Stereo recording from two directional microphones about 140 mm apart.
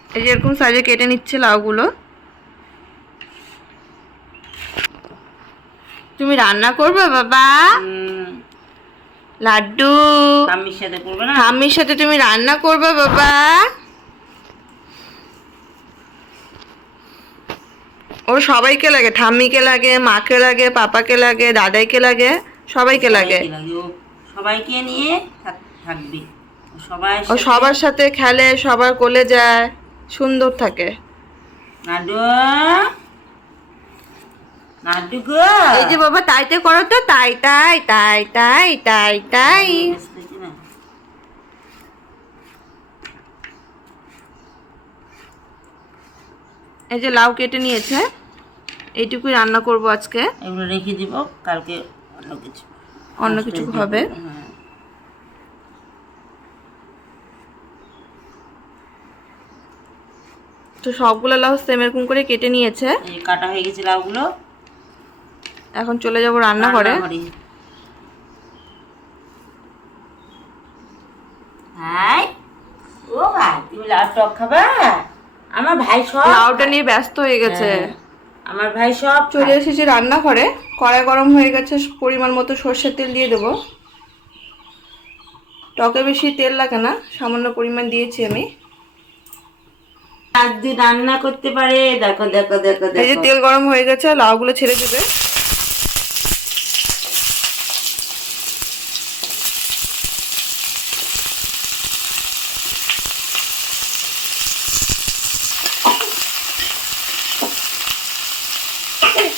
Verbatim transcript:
এই যে এরকম সাইজে কেটে নিচ্ছে লাউগুলো। তুমি রান্না করবে বাবা? লাড্ডু ঠাম্মির সাথে করবে না? ঠাম্মির সাথে তুমি রান্না করবে বাবা? ও সবাইকে লাগে, ঠাম্মিকে লাগে, মাকে লাগে, পাপাকে লাগে, দাদাইকে লাগে, সবাইকে লাগে। সবাইকে নিয়ে থাকবি, সবাই ও সবার সাথে খেলে, সবার কোলে যায়, সুন্দর থাকে। নাডু নাডু গো, এই যে বাবা তাইতে করো তো, তাই তাই তাই তাই তাই তাই। এই যে লাউ কেটে নিয়েছে, এইটুকুই রান্না করব আজকে। এগুলো রেখে দিব, কালকে অন্য কিছু অন্য কিছু হবে। তো সবগুলো লাউ সেম এরকম করে কেটে নিয়েছে, এই কাটা হয়ে গেছে লাউগুলো। এখন চলে যাব রান্না ঘরে। হাই ও ভাই, তুমি লাউ টক খাবে? আমার ভাই সব লাউটা নিয়ে ব্যস্ত হয়ে গেছে। আমার ভাই সব চলে এসেছে রান্না ঘরে। কড়াই গরম হয়ে গেছে, পরিমাণ মতো সরষের তেল দিয়ে দেবো। টকে বেশি তেল লাগে না, সামান্য পরিমাণ দিয়েছি আমি। আজ রান্না করতে পারে, দেখো দেখো দেখো। এই যে তেল গরম হয়ে গেছে, লাউগুলো ছেড়ে দেবে।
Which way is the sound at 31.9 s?
10° left (ahead or behind).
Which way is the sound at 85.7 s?
20° left (ahead or behind).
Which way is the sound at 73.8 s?
Centre (ahead or behind).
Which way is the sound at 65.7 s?
5° left (ahead or behind).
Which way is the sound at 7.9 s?
20° left (ahead or behind).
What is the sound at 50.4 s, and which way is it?
A woman's voice, 15° right (ahead or behind).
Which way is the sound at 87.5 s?
15° left (ahead or behind).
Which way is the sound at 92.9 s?
15° left (ahead or behind).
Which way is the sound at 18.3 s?
10° left (ahead or behind).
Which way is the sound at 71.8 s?
Centre (ahead or behind).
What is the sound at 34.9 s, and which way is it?
Speech, 20° left (ahead or behind).